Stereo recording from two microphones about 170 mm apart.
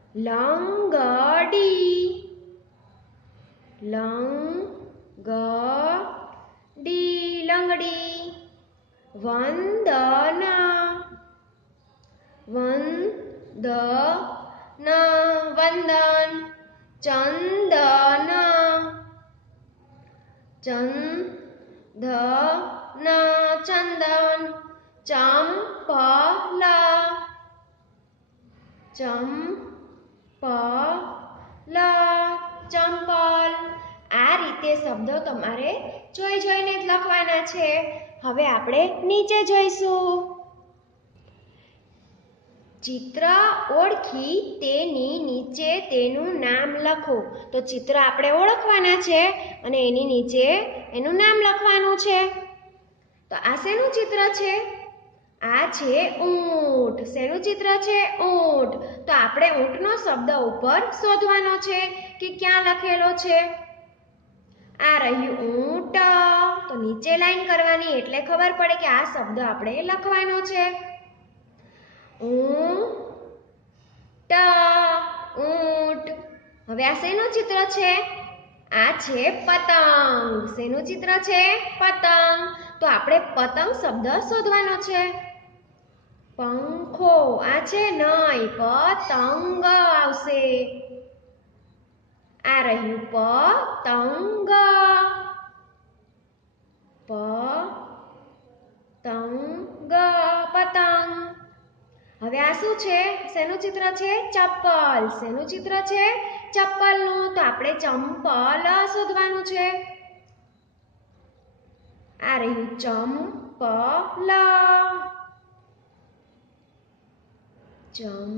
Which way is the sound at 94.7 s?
55° left (ahead or behind).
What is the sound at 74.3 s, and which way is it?
Child singing, 55° left (ahead or behind).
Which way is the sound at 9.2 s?
55° left (ahead or behind).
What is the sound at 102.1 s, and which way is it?
A woman's voice, 55° left (ahead or behind).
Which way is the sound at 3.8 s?
55° left (ahead or behind).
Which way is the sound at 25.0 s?
50° left (ahead or behind).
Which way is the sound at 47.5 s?
45° left (ahead or behind).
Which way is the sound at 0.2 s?
55° left (ahead or behind).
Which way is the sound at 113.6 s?
55° left (ahead or behind).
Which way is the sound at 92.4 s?
55° left (ahead or behind).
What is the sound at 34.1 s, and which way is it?
A woman's voice, 45° left (ahead or behind).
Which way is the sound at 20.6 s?
55° left (ahead or behind).